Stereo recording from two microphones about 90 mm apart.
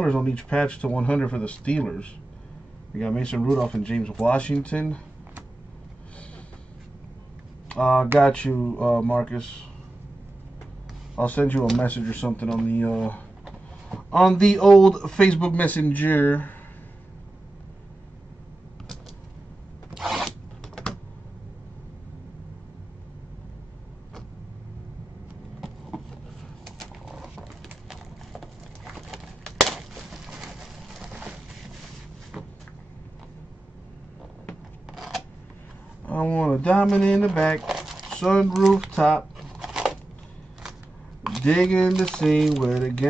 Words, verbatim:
On each patch to one hundred for the Steelers. We got Mason Rudolph and James Washington. Uh, got you, uh, Marcus. I'll send you a message or something on the uh, on the old Facebook Messenger. I want a diamond in the back, sunroof top, digging the scene where the game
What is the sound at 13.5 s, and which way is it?
Speech, centre (ahead or behind).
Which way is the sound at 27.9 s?
Centre (ahead or behind).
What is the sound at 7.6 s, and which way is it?
Speech, 10° left (ahead or behind).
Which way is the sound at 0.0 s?
10° left (ahead or behind).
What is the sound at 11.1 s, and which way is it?
Speech, 20° left (ahead or behind).